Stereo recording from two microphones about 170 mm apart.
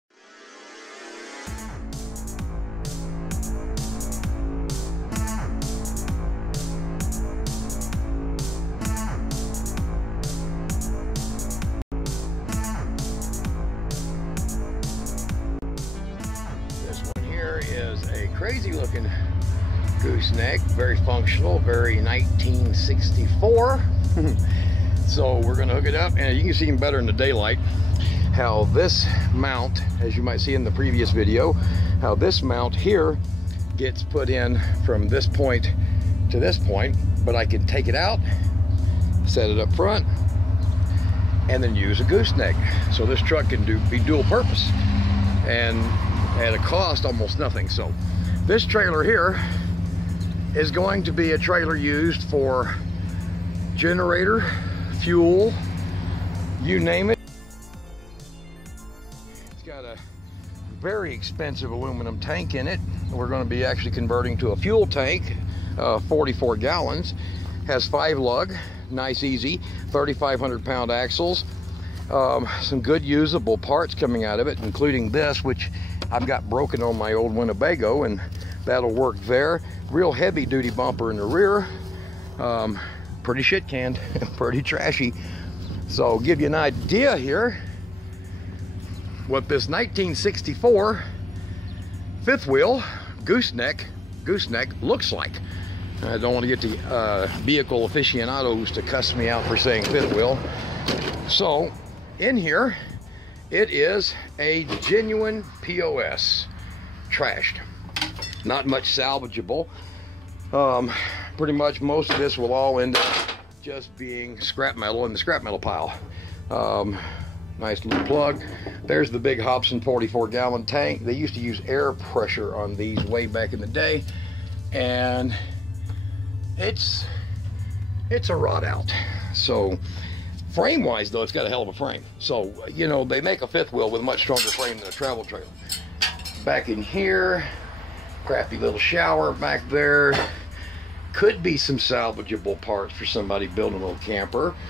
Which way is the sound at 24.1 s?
20° left (ahead or behind).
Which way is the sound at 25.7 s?
20° left (ahead or behind).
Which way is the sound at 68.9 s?
20° left (ahead or behind).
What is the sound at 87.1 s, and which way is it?
Speech, 5° left (ahead or behind).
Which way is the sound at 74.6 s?
20° left (ahead or behind).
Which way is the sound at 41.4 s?
15° left (ahead or behind).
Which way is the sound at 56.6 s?
20° left (ahead or behind).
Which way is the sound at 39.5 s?
30° left (ahead or behind).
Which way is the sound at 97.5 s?
35° left (ahead or behind).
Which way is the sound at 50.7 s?
20° left (ahead or behind).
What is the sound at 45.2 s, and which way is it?
Vehicle, 15° left (ahead or behind).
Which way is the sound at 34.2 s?
20° left (ahead or behind).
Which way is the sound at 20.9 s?
20° left (ahead or behind).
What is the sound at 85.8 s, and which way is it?
Speech, 20° left (ahead or behind).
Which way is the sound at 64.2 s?
15° left (ahead or behind).